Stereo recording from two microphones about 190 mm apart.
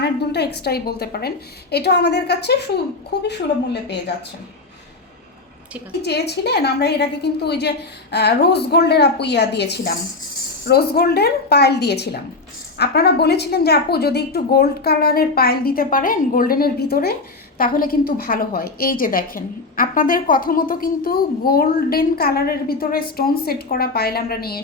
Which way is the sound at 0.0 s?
60° left (ahead or behind).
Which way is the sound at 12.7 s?
60° left (ahead or behind).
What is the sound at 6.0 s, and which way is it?
A woman's voice, 60° left (ahead or behind).